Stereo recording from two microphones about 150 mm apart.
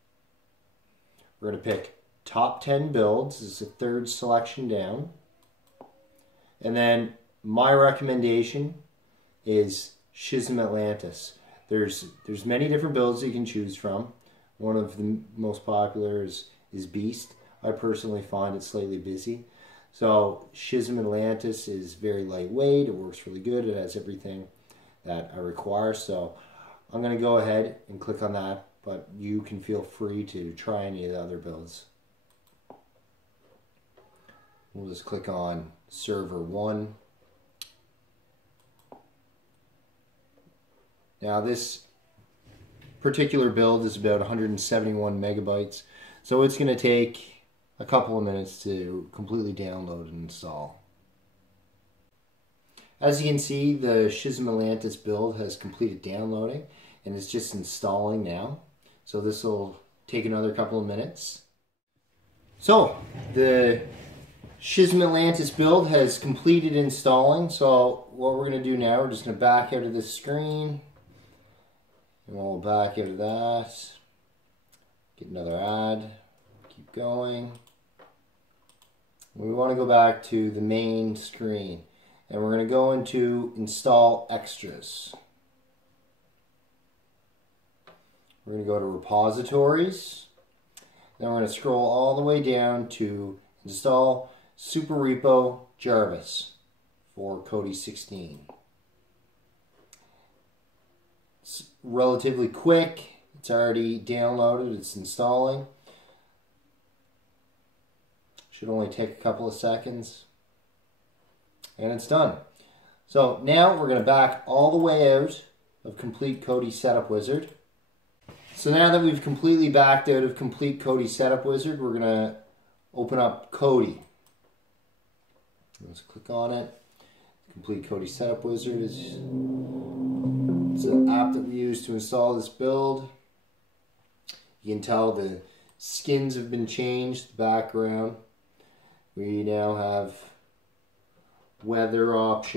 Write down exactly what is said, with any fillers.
We're going to pick top ten builds. This is the third selection down. And then my recommendation is Schism Atlantis. There's there's many different builds you can choose from. One of the most popular is, is Beast. I personally find it slightly busy. So Schism Atlantis is very lightweight. It works really good. It has everything that I require. So I'm going to go ahead and click on that. But you can feel free to try any of the other builds. We'll just click on server one. Now this particular build is about one hundred seventy-one megabytes, so it's going to take a couple of minutes to completely download and install. As you can see, the Schism Atlantis build has completed downloading and it's just installing now. So this will take another couple of minutes. So the Schism Atlantis build has completed installing. So what we're going to do now, we're just going to back out of this screen. And we'll back out of that. Get another ad. Keep going. We want to go back to the main screen. And we're going to go into Install Extras. We're going to go to Repositories. Then we're going to scroll all the way down to Install SuperRepo Jarvis for Kodi sixteen. It's relatively quick. It's already downloaded. It's installing. Should only take a couple of seconds. And it's done. So now we're going to back all the way out of Complete Kodi Setup Wizard. So now that we've completely backed out of Complete Kodi Setup Wizard, we're going to open up Kodi. Let's click on it. Complete Kodi Setup Wizard is it's an app that we use to install this build. You can tell the skins have been changed, the background. We now have weather options.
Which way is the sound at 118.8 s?
40° right (ahead or behind).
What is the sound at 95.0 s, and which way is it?
Speech, 40° right (ahead or behind).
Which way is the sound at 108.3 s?
40° right (ahead or behind).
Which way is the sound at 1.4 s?
45° right (ahead or behind).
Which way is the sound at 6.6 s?
45° right (ahead or behind).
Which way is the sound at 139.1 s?
40° right (ahead or behind).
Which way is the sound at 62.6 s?
50° right (ahead or behind).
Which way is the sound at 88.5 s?
40° right (ahead or behind).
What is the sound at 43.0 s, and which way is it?
Speech, 45° right (ahead or behind).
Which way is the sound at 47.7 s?
45° right (ahead or behind).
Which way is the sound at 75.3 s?
40° right (ahead or behind).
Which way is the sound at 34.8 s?
45° right (ahead or behind).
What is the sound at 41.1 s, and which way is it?
Speech, 45° right (ahead or behind).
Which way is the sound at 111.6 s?
40° right (ahead or behind).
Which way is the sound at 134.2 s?
40° right (ahead or behind).